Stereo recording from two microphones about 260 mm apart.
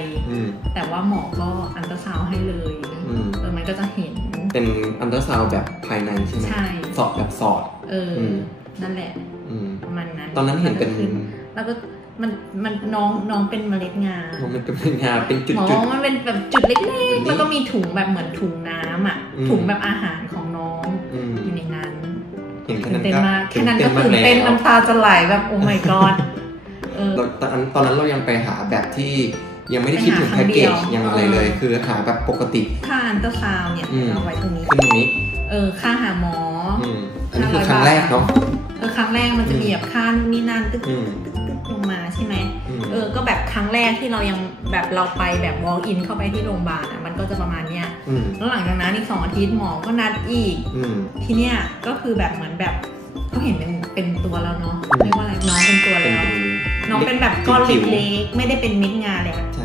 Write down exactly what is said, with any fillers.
แต่ว่าหมอก็อัลตราซาวด์ให้เลยเออมันก็จะเห็นเป็นอัลตราซาวด์แบบภายในใช่ไหมใช่สอดแบบสอดเออนั่นแหละประมาณนั้นตอนนั้นเห็นเป็นแล้วก็มันมันน้องน้องเป็นเมล็ดงาน้องมันเป็นเมล็ดงาเป็นจุดจุดมันเป็นแบบจุดเล็กๆแล้วก็มีถุงแบบเหมือนถุงน้ำอ่ะถุงแบบอาหารของน้องอยู่ในนั้นเห็นแค่นั้นก็แค่นั้นก็ตื่นเต้นน้ำตาจะไหลแบบโอ้ my god เออตอนนั้นตอนนั้นเรายังไปหาแบบที่ยังไม่ได้คิดถึงแพ็กเกจยังอะไรเลยคือหาแบบปกติค่าอัลตราซาวด์เนี่ยเอาไว้ตรงนี้ขึ้นตรงนี้เออค่าหาหมออันนี้คือครั้งแรกเนาะเออครั้งแรกมันจะมีแบบค่านู่นนี่นั่นตึ๊กตึ๊กตึ๊กลงมาใช่ไหมเออก็แบบครั้งแรกที่เรายังแบบเราไปแบบ walk in เข้าไปที่โรงพยาบาลอ่ะมันก็จะประมาณเนี้ยแล้วหลังจากนั้นอีกสองอาทิตย์หมอก็นัดอีกทีเนี้ยก็คือแบบเหมือนแบบเขาเห็นเป็นเป็นตัวแล้วเนาะเรียกว่าอะไรน้องเป็นตัวแล้วน้องเป็นแบบก้อนเล็กๆไม่ได้เป็นเม็ดงาเลย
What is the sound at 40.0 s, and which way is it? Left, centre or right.
A woman's voice, centre.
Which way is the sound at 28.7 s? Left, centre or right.
Left.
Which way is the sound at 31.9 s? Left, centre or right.
Centre.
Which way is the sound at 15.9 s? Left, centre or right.
Centre.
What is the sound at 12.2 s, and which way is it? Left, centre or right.
A man's voice, centre.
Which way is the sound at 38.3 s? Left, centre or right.
Centre.